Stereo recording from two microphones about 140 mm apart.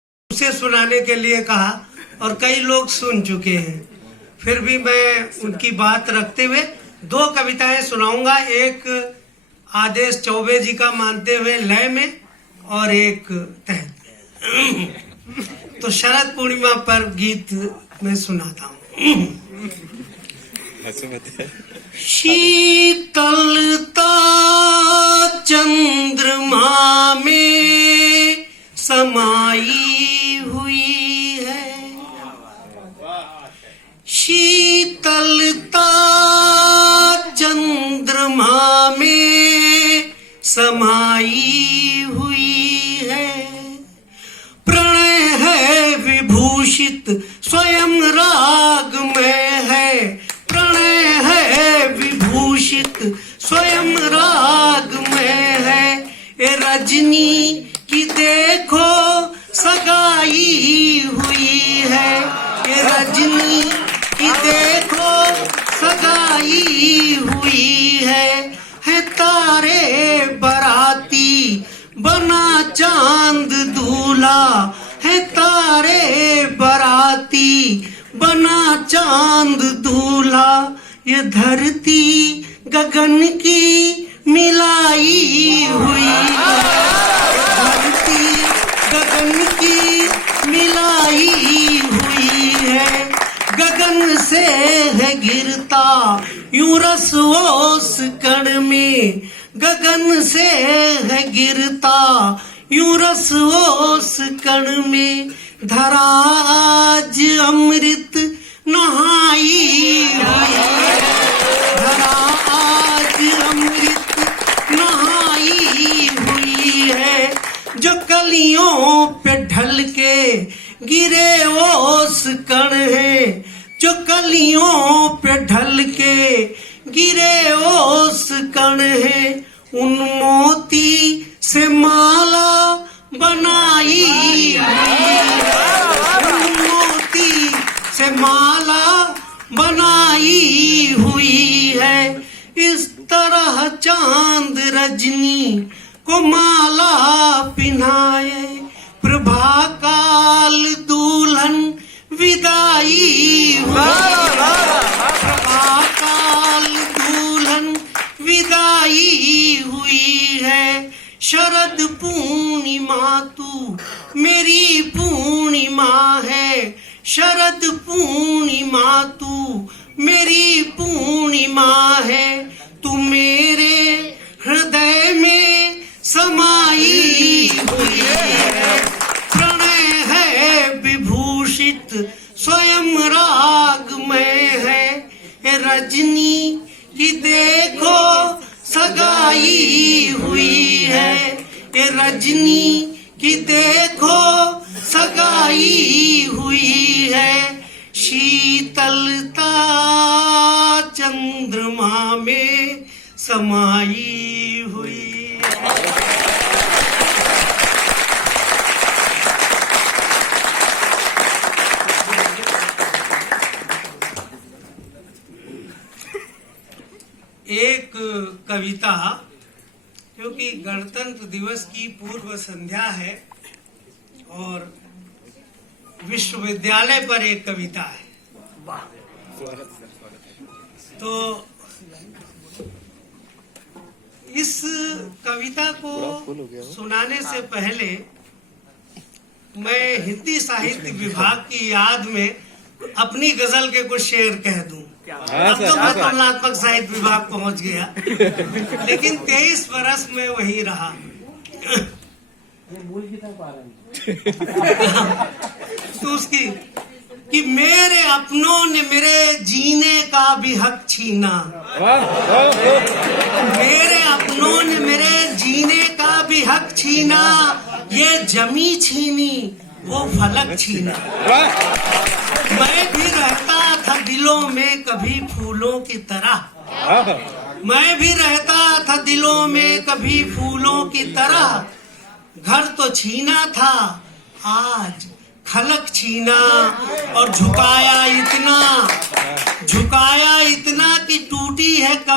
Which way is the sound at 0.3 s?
45° right (ahead or behind).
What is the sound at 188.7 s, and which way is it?
Music, 45° right (ahead or behind).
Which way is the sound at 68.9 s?
45° right (ahead or behind).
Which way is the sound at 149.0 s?
45° right (ahead or behind).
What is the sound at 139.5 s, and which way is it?
Music, 45° right (ahead or behind).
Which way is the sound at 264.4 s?
45° right (ahead or behind).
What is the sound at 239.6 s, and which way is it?
A man's voice, 50° right (ahead or behind).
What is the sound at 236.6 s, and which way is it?
A man's voice, 45° right (ahead or behind).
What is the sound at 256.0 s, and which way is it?
Speech, 45° right (ahead or behind).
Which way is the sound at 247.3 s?
50° right (ahead or behind).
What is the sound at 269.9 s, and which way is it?
Speech, 45° right (ahead or behind).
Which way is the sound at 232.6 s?
30° right (ahead or behind).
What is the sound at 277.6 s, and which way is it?
Speech, 45° right (ahead or behind).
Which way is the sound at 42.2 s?
45° right (ahead or behind).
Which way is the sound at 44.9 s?
45° right (ahead or behind).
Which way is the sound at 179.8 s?
50° right (ahead or behind).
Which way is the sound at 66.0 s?
45° right (ahead or behind).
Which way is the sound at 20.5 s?
10° right (ahead or behind).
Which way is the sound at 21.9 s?
45° right (ahead or behind).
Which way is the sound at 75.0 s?
45° right (ahead or behind).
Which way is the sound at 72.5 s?
45° right (ahead or behind).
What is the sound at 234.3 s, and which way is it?
A man's voice, 45° right (ahead or behind).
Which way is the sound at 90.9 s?
45° right (ahead or behind).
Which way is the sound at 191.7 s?
50° right (ahead or behind).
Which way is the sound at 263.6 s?
45° right (ahead or behind).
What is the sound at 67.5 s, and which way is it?
Music, 45° right (ahead or behind).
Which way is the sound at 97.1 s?
40° right (ahead or behind).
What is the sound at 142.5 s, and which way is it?
Speech, 45° right (ahead or behind).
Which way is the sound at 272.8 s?
50° right (ahead or behind).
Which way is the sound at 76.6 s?
45° right (ahead or behind).